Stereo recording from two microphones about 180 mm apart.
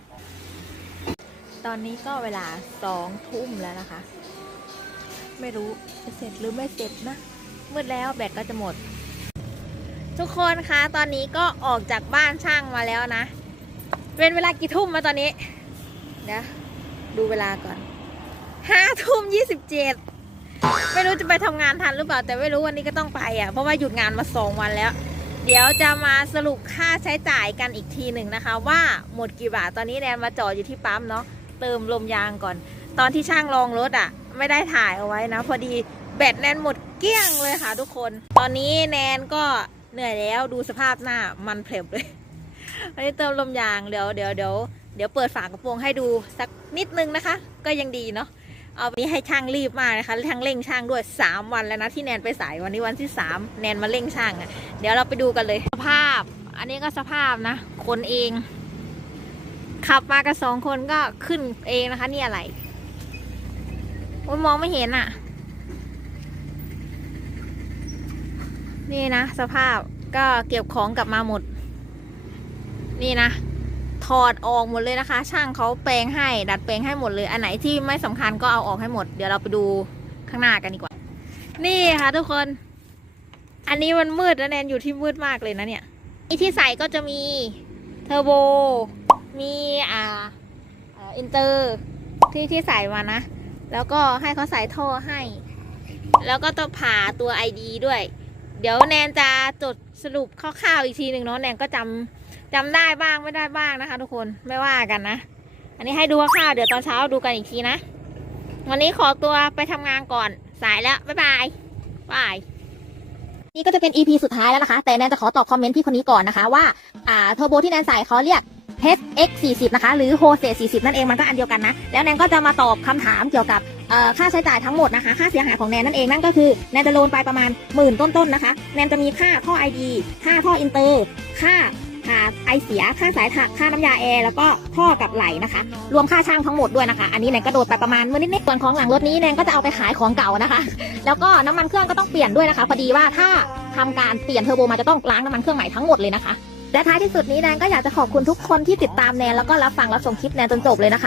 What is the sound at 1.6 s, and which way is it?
Speech, 5° left (ahead or behind).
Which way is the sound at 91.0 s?
20° right (ahead or behind).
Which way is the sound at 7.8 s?
Centre (ahead or behind).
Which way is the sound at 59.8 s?
5° right (ahead or behind).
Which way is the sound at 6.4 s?
Centre (ahead or behind).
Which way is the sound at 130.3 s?
40° right (ahead or behind).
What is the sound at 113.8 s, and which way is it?
Speech, centre (ahead or behind).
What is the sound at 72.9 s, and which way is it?
Speech, centre (ahead or behind).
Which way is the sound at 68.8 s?
15° right (ahead or behind).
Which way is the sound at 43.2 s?
10° left (ahead or behind).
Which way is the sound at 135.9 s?
Centre (ahead or behind).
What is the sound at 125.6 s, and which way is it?
Speech, centre (ahead or behind).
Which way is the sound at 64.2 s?
5° right (ahead or behind).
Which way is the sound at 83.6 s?
Centre (ahead or behind).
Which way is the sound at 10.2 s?
Centre (ahead or behind).